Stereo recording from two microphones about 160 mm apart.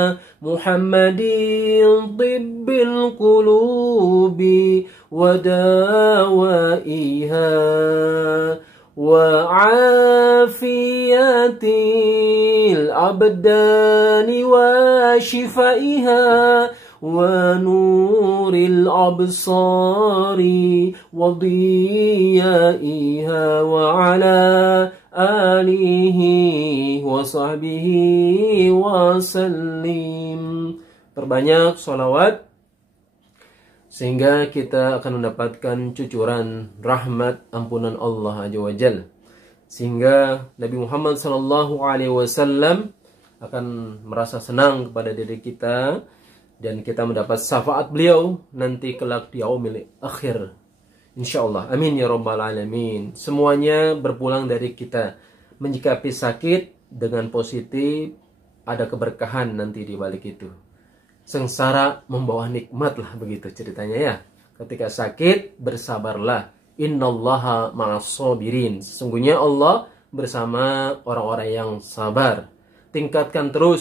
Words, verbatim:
محمد طب القلوب ودوائها وعافية الأبدان وشفائها ونور الأبصار وضيائها وعلى آله وصحبه wasallim. Perbanyak sholawat sehingga kita akan mendapatkan cucuran rahmat ampunan Allah Azza wa Jalla, sehingga Nabi Muhammad Sallallahu Alaihi Wasallam akan merasa senang kepada diri kita dan kita mendapat syafaat beliau nanti kelak di yaumil akhir, insyaallah. Amin ya rabbal alamin. Semuanya berpulang dari kita menyikapi sakit dengan positif, ada keberkahan nanti di balik itu. Sengsara membawa nikmat lah, begitu ceritanya ya. Ketika sakit bersabarlah. Innallaha ma'as sabirin. Sesungguhnya Allah bersama orang-orang yang sabar. Tingkatkan terus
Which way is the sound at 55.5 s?
20° left (ahead or behind).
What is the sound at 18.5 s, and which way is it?
Mantra, 20° left (ahead or behind).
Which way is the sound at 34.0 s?
15° left (ahead or behind).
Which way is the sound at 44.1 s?
10° left (ahead or behind).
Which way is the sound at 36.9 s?
15° left (ahead or behind).